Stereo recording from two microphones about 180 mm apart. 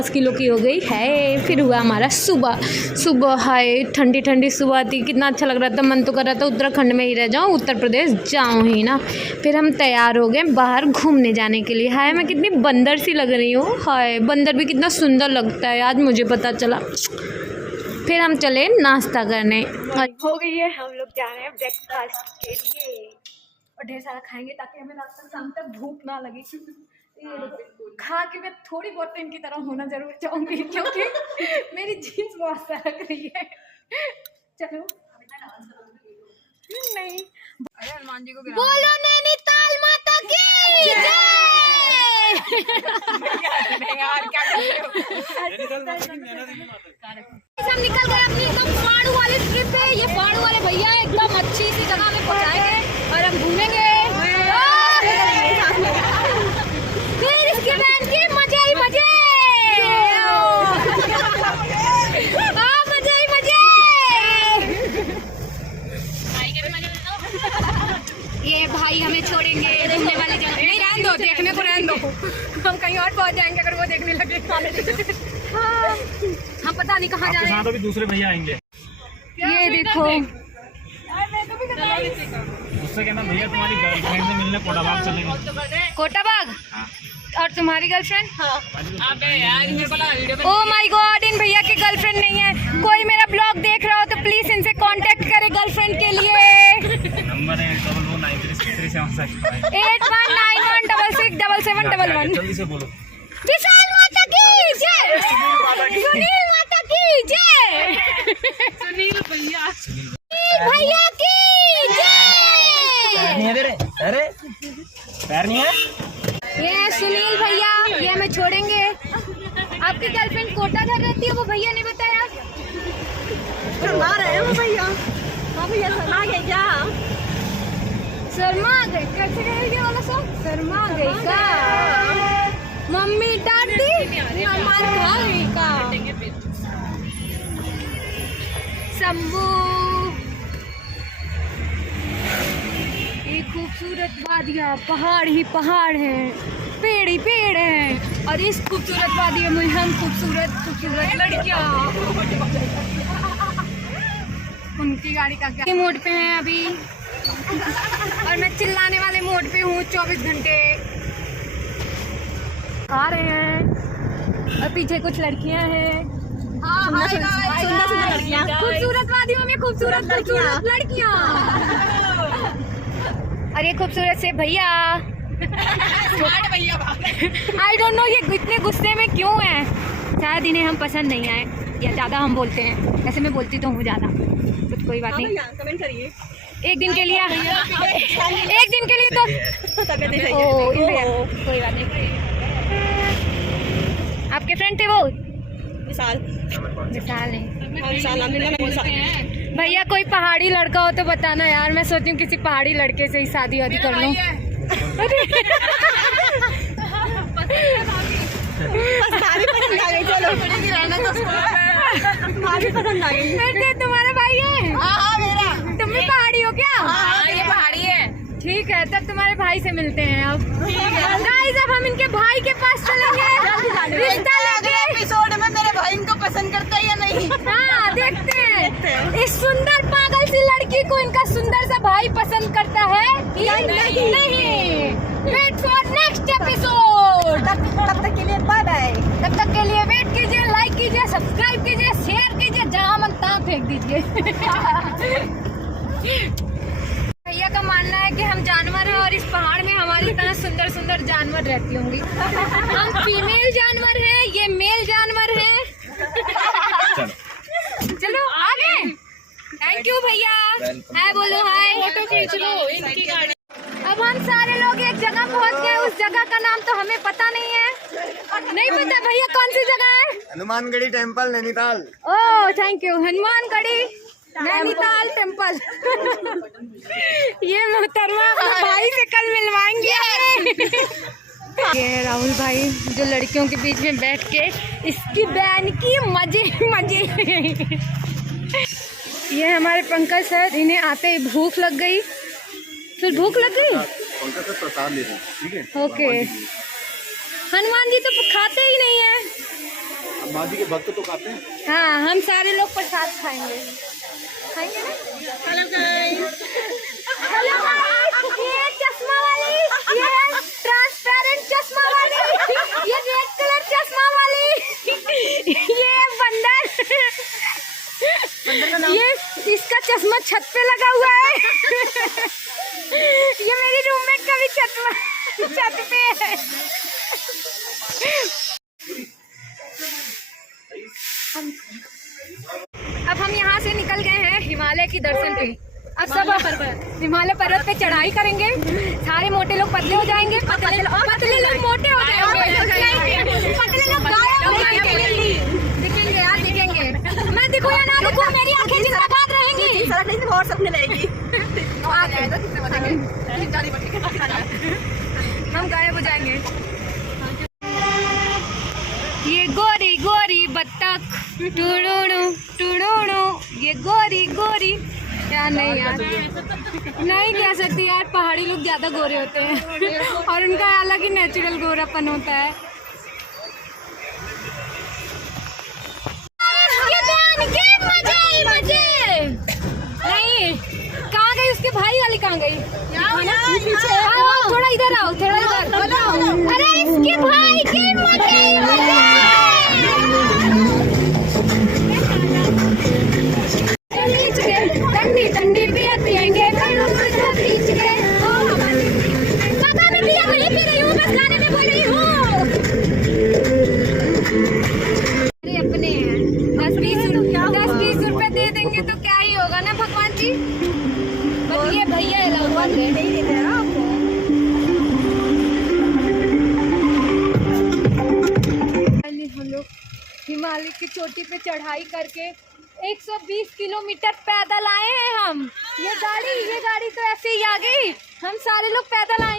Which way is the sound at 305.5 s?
75° left (ahead or behind).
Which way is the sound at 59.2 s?
10° left (ahead or behind).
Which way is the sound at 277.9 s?
35° left (ahead or behind).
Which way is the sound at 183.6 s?
10° left (ahead or behind).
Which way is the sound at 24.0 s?
5° right (ahead or behind).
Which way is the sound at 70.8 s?
30° left (ahead or behind).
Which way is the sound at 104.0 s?
50° left (ahead or behind).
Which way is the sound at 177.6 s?
25° left (ahead or behind).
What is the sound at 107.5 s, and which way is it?
Speech, 35° left (ahead or behind).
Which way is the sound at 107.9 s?
25° left (ahead or behind).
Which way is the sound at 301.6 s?
15° left (ahead or behind).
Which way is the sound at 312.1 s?
10° left (ahead or behind).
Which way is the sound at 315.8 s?
15° left (ahead or behind).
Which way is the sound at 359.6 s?
10° left (ahead or behind).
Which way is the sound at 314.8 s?
40° left (ahead or behind).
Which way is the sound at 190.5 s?
25° left (ahead or behind).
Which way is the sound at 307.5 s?
20° left (ahead or behind).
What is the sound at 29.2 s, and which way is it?
A woman's voice, 15° right (ahead or behind).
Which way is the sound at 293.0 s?
30° left (ahead or behind).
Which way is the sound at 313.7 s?
10° right (ahead or behind).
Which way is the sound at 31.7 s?
15° left (ahead or behind).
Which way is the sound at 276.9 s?
55° left (ahead or behind).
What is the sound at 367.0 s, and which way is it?
A woman's voice, 30° left (ahead or behind).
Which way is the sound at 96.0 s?
20° left (ahead or behind).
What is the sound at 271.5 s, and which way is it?
Speech, 30° left (ahead or behind).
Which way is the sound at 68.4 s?
40° left (ahead or behind).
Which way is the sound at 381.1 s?
10° left (ahead or behind).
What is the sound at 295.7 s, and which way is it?
Speech, 20° left (ahead or behind).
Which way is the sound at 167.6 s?
25° left (ahead or behind).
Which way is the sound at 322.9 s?
20° left (ahead or behind).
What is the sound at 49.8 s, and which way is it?
Vehicle, 20° left (ahead or behind).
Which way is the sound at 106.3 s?
60° left (ahead or behind).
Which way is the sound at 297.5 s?
25° left (ahead or behind).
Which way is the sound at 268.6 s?
55° left (ahead or behind).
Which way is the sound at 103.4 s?
40° left (ahead or behind).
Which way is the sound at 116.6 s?
15° left (ahead or behind).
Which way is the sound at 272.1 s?
10° left (ahead or behind).